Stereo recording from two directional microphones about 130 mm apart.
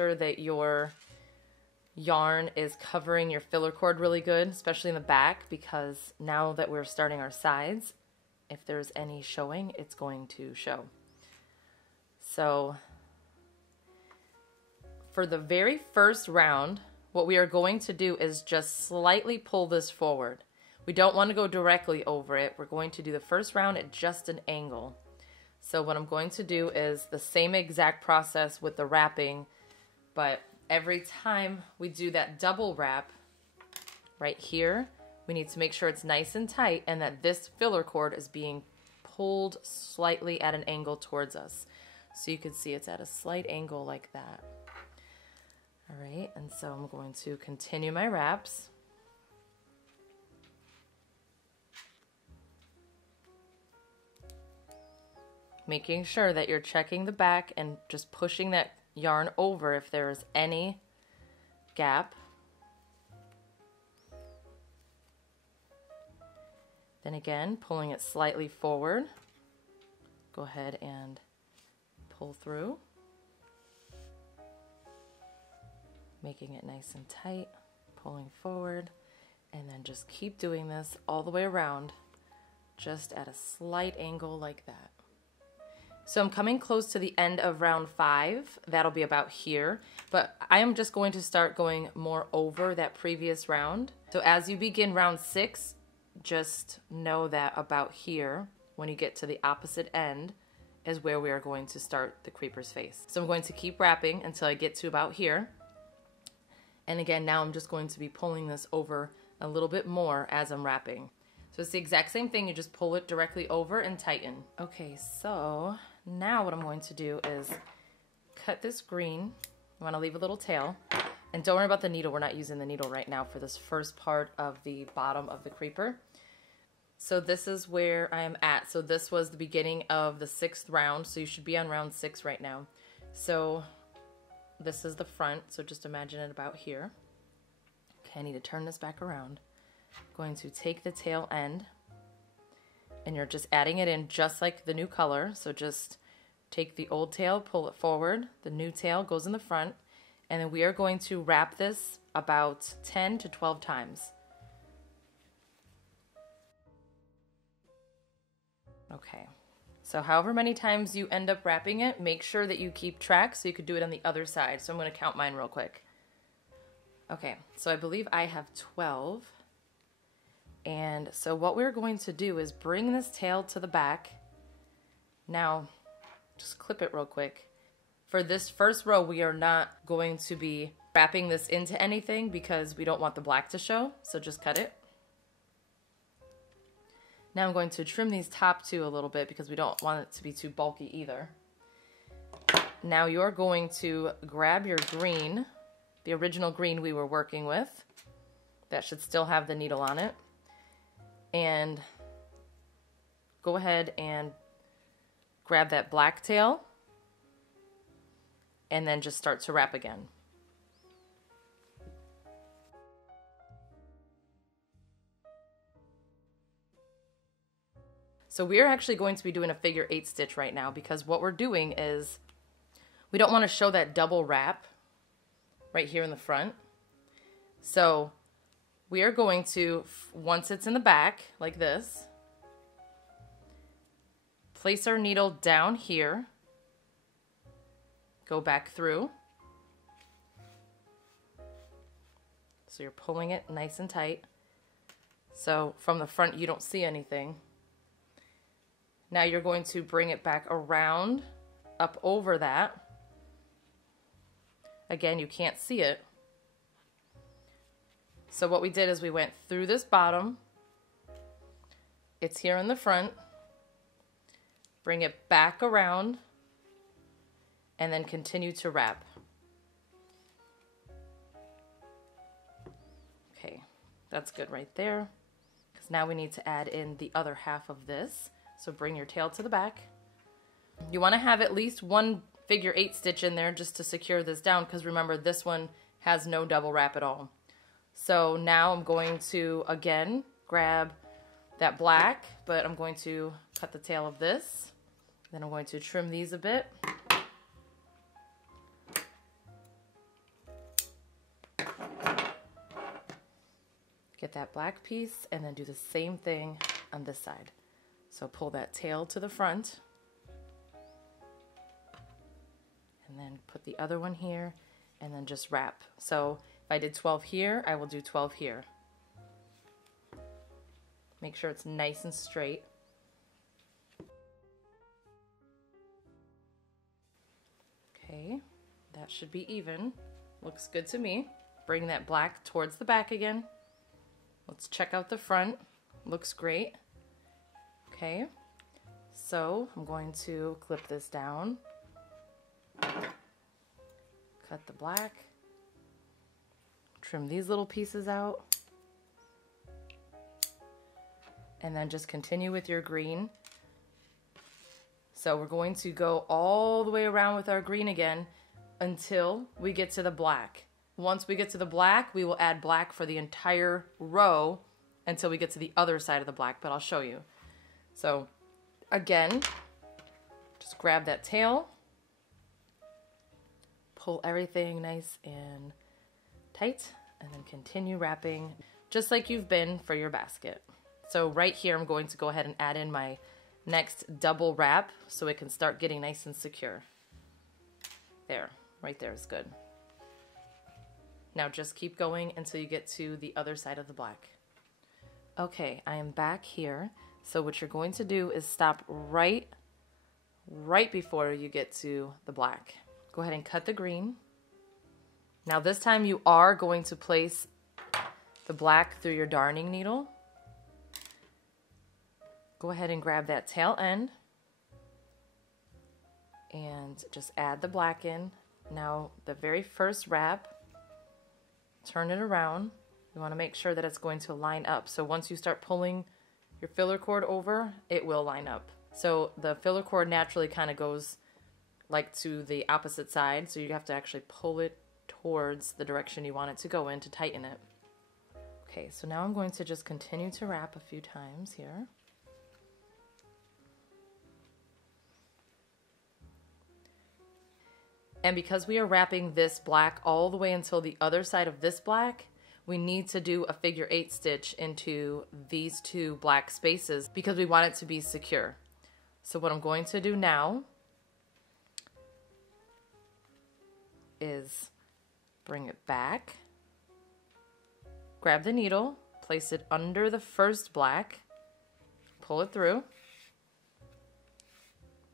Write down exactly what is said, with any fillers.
that your yarn is covering your filler cord really good, especially in the back, because now that we're starting our sides, if there's any showing, it's going to show. So for the very first round, what we are going to do is just slightly pull this forward. We don't want to go directly over it. We're going to do the first round at just an angle. So what I'm going to do is the same exact process with the wrapping, but every time we do that double wrap right here, we need to make sure it's nice and tight and that this filler cord is being pulled slightly at an angle towards us. So you can see it's at a slight angle like that. All right, and so I'm going to continue my wraps. Making sure that you're checking the back and just pushing that yarn over if there is any gap. Then again, pulling it slightly forward. Go ahead and pull through. Making it nice and tight, pulling forward, and then just keep doing this all the way around, just at a slight angle like that. So I'm coming close to the end of round five. That'll be about here, but I am just going to start going more over that previous round. So as you begin round six, just know that about here, when you get to the opposite end, is where we are going to start the creeper's face. So I'm going to keep wrapping until I get to about here. And again, now I'm just going to be pulling this over a little bit more as I'm wrapping. So it's the exact same thing, you just pull it directly over and tighten. Okay, so now what I'm going to do is cut this green. You want to leave a little tail. And don't worry about the needle, we're not using the needle right now for this first part of the bottom of the creeper. So this is where I am at. So this was the beginning of the sixth round, so you should be on round six right now. So this is the front, so just imagine it about here. Okay, I need to turn this back around. I'm going to take the tail end, and you're just adding it in just like the new color. So just take the old tail, pull it forward, the new tail goes in the front, and then we are going to wrap this about ten to twelve times. Okay. So however many times you end up wrapping it, make sure that you keep track so you could do it on the other side. So I'm going to count mine real quick. Okay, so I believe I have twelve. And so what we're going to do is bring this tail to the back. Now, just clip it real quick. For this first row, we are not going to be wrapping this into anything because we don't want the black to show. So just cut it. Now I'm going to trim these top two a little bit because we don't want it to be too bulky either. Now you're going to grab your green, the original green we were working with. That should still have the needle on it. And go ahead and grab that black tail and then just start to wrap again. So we're actually going to be doing a figure eight stitch right now because what we're doing is we don't want to show that double wrap right here in the front. So we are going to, once it's in the back like this, place our needle down here, go back through. So you're pulling it nice and tight. So from the front you don't see anything. Now you're going to bring it back around, up over that. Again, you can't see it. So what we did is we went through this bottom. It's here in the front. Bring it back around and then continue to wrap. Okay, that's good right there, because now we need to add in the other half of this. So bring your tail to the back. You want to have at least one figure eight stitch in there just to secure this down, because remember, this one has no double wrap at all. So now I'm going to again grab that black, but I'm going to cut the tail of this. Then I'm going to trim these a bit. Get that black piece and then do the same thing on this side. So pull that tail to the front and then put the other one here and then just wrap. So if I did twelve here, I will do twelve here. Make sure it's nice and straight. Okay, that should be even. Looks good to me. Bring that black towards the back again. Let's check out the front. Looks great. Okay, so I'm going to clip this down. Cut the black. Trim these little pieces out. And then just continue with your green. So we're going to go all the way around with our green again until we get to the black. Once we get to the black, we will add black for the entire row until we get to the other side of the black, but I'll show you. So again, just grab that tail, pull everything nice and tight, and then continue wrapping just like you've been for your basket. So right here, I'm going to go ahead and add in my next double wrap so it can start getting nice and secure. There, right there is good. Now just keep going until you get to the other side of the black. Okay, I am back here. So what you're going to do is stop right, right before you get to the black. Go ahead and cut the green. Now this time you are going to place the black through your darning needle. Go ahead and grab that tail end and just add the black in. Now the very first wrap, turn it around. You want to make sure that it's going to line up. So once you start pulling your filler cord over, it will line up. So the filler cord naturally kind of goes like to the opposite side, so you have to actually pull it towards the direction you want it to go in to tighten it. Okay, so now I'm going to just continue to wrap a few times here. And because we are wrapping this black all the way until the other side of this black, we need to do a figure eight stitch into these two black spaces because we want it to be secure. So what I'm going to do now is bring it back, grab the needle, place it under the first black, pull it through,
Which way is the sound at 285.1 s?
35° left (ahead or behind).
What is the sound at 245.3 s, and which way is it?
Speech, 35° left (ahead or behind).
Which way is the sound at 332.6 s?
35° left (ahead or behind).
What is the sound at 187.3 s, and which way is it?
Speech, 35° left (ahead or behind).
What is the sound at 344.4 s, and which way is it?
Speech, 30° left (ahead or behind).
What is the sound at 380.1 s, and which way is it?
Speech, 35° left (ahead or behind).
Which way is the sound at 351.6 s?
30° left (ahead or behind).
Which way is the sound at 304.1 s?
30° left (ahead or behind).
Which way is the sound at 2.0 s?
30° left (ahead or behind).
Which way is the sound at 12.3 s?
35° left (ahead or behind).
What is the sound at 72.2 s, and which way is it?
Speech, 35° left (ahead or behind).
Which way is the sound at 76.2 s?
35° left (ahead or behind).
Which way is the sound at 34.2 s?
35° left (ahead or behind).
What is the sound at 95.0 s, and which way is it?
Speech, 35° left (ahead or behind).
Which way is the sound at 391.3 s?
35° left (ahead or behind).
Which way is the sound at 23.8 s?
35° left (ahead or behind).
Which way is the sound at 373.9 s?
35° left (ahead or behind).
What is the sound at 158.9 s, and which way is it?
Speech, 35° left (ahead or behind).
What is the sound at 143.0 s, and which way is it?
Speech, 35° left (ahead or behind).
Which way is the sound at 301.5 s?
15° right (ahead or behind).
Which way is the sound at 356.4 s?
30° left (ahead or behind).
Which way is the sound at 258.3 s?
35° left (ahead or behind).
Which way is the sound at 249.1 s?
35° left (ahead or behind).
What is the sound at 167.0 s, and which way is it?
Speech, 35° left (ahead or behind).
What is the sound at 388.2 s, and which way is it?
Speech, 35° left (ahead or behind).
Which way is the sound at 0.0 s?
35° left (ahead or behind).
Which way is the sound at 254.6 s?
35° left (ahead or behind).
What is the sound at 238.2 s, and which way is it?
Speech, 35° left (ahead or behind).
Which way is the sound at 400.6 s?
35° left (ahead or behind).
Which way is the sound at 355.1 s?
30° left (ahead or behind).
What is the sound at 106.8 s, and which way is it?
Speech, 35° left (ahead or behind).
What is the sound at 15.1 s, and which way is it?
Speech, 35° left (ahead or behind).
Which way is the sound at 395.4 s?
35° left (ahead or behind).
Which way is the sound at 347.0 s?
35° left (ahead or behind).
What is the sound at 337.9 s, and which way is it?
Speech, 35° left (ahead or behind).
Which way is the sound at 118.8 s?
35° left (ahead or behind).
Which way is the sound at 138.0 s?
35° left (ahead or behind).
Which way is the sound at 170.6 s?
30° left (ahead or behind).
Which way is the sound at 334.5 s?
35° left (ahead or behind).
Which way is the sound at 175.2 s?
35° left (ahead or behind).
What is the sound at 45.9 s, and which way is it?
Speech, 35° left (ahead or behind).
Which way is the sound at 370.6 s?
30° left (ahead or behind).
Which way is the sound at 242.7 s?
35° left (ahead or behind).